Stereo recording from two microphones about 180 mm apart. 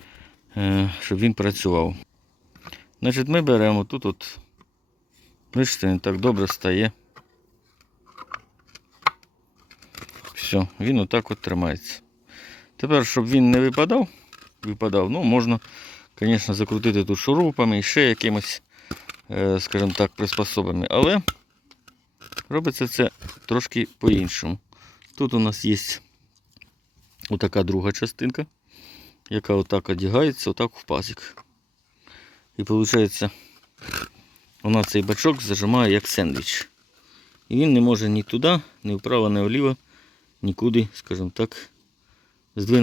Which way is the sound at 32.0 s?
5° right (ahead or behind).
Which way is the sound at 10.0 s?
10° right (ahead or behind).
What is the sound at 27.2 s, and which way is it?
Speech, 5° right (ahead or behind).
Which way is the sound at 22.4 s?
10° right (ahead or behind).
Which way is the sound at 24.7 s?
15° right (ahead or behind).